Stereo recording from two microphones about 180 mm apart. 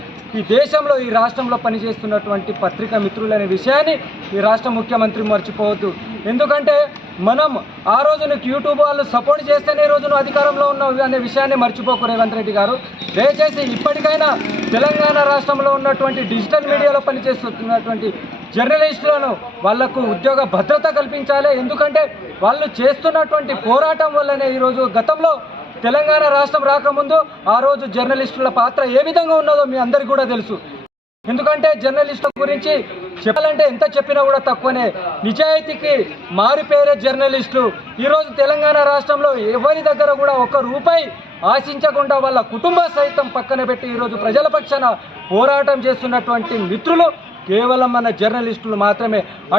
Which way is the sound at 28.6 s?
25° right (ahead or behind).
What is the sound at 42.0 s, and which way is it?
A man's voice, 5° right (ahead or behind).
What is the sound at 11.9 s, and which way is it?
A man's voice, 25° right (ahead or behind).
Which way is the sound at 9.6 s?
25° right (ahead or behind).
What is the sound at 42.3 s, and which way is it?
A man's voice, 25° right (ahead or behind).